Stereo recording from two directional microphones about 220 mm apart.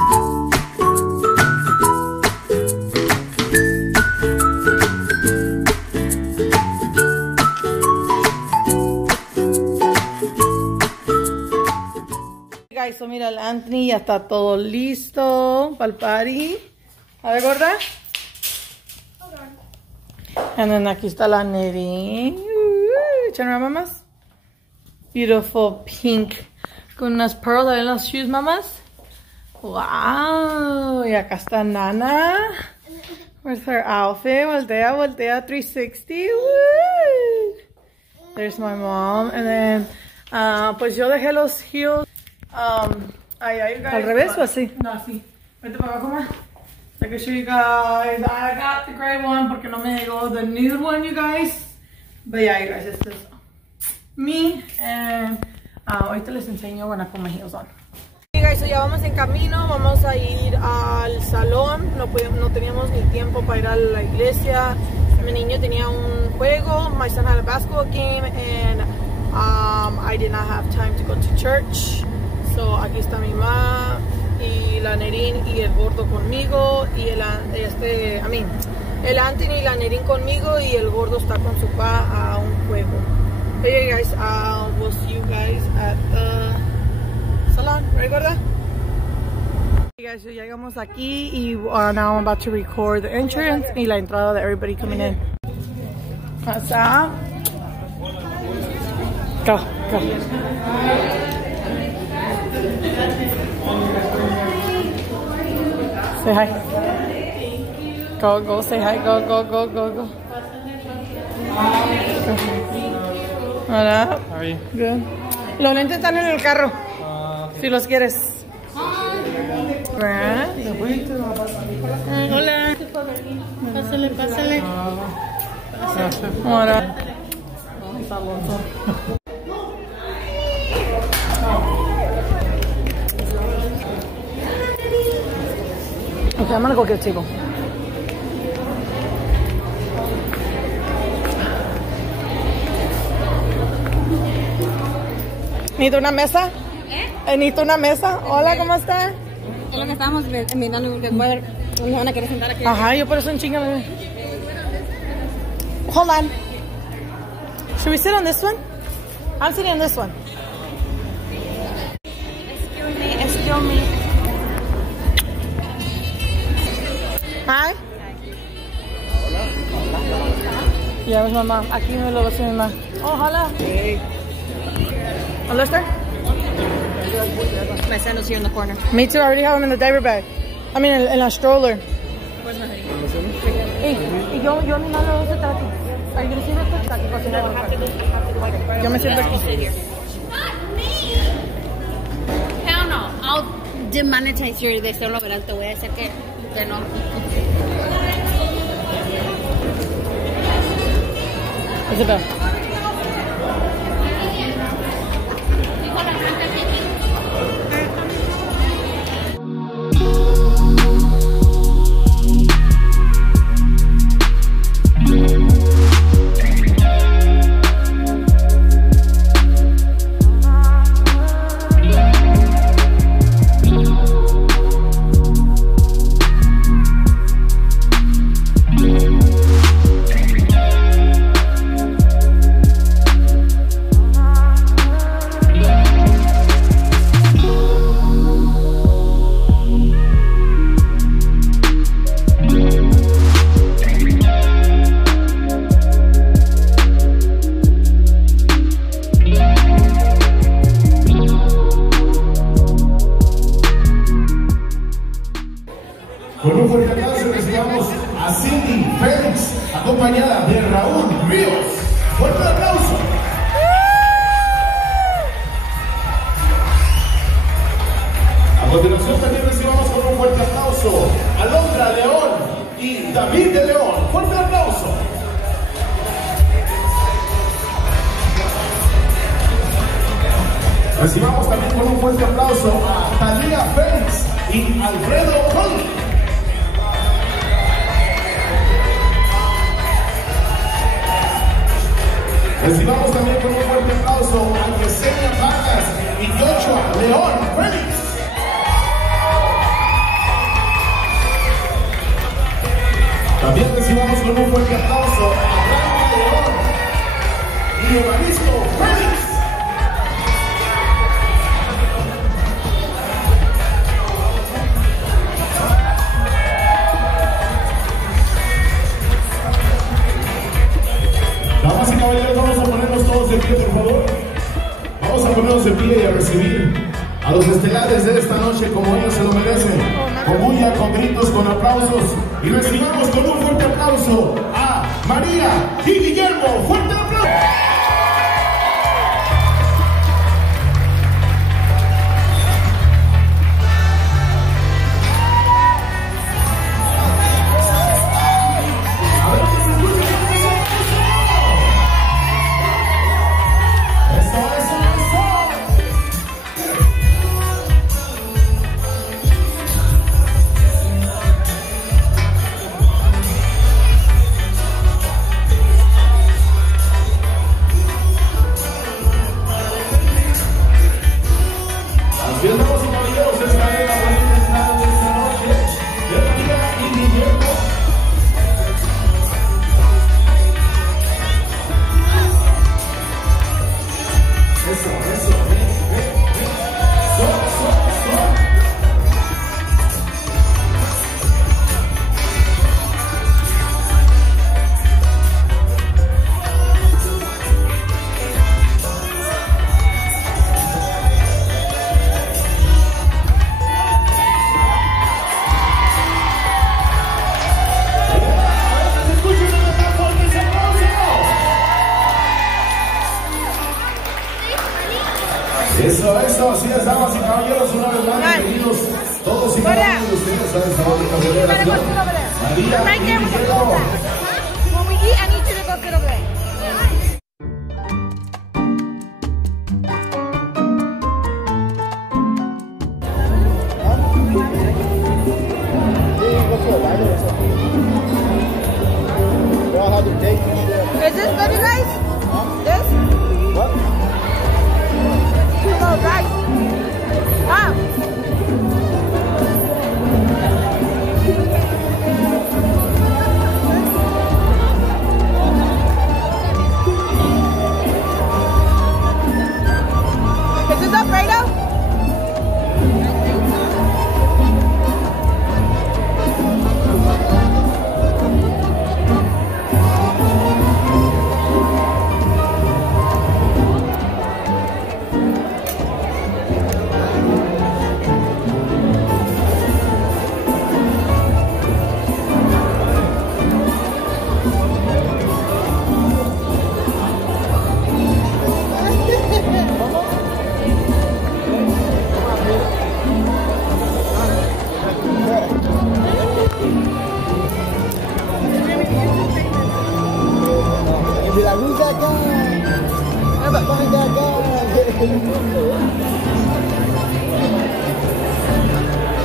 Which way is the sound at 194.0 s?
35° right (ahead or behind).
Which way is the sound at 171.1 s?
20° right (ahead or behind).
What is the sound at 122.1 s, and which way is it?
Speech, 25° right (ahead or behind).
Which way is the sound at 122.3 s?
50° right (ahead or behind).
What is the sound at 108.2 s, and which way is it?
Speech, 5° right (ahead or behind).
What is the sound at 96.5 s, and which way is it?
A woman's voice, 15° left (ahead or behind).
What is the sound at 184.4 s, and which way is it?
A woman's voice, 15° right (ahead or behind).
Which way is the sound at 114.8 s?
10° left (ahead or behind).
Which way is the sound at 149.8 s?
20° left (ahead or behind).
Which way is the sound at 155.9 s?
Centre (ahead or behind).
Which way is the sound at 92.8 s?
5° right (ahead or behind).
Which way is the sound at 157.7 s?
10° right (ahead or behind).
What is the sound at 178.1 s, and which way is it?
Speech, 40° left (ahead or behind).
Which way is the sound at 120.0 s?
5° right (ahead or behind).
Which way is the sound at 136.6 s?
10° left (ahead or behind).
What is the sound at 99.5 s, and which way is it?
Speech, 5° right (ahead or behind).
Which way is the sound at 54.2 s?
Centre (ahead or behind).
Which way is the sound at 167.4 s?
15° right (ahead or behind).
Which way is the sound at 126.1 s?
10° right (ahead or behind).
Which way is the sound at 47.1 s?
Centre (ahead or behind).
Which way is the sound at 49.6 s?
Centre (ahead or behind).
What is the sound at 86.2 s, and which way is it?
Vehicle, 40° right (ahead or behind).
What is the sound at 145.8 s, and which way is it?
A woman's voice, 5° right (ahead or behind).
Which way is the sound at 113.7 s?
5° right (ahead or behind).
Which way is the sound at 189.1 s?
35° right (ahead or behind).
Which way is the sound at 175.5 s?
5° left (ahead or behind).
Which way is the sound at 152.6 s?
5° right (ahead or behind).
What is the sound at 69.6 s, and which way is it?
Vehicle, 15° right (ahead or behind).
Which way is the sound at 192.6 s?
5° right (ahead or behind).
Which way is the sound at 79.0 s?
15° right (ahead or behind).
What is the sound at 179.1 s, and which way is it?
A woman's voice, 15° right (ahead or behind).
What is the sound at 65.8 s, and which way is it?
Speech, 15° right (ahead or behind).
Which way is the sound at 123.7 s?
50° right (ahead or behind).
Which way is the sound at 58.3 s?
15° right (ahead or behind).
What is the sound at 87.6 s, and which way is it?
Speech, 40° right (ahead or behind).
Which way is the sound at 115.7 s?
5° left (ahead or behind).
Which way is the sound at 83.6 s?
10° right (ahead or behind).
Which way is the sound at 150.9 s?
40° left (ahead or behind).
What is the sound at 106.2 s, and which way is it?
Speech, 10° right (ahead or behind).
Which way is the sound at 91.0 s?
5° right (ahead or behind).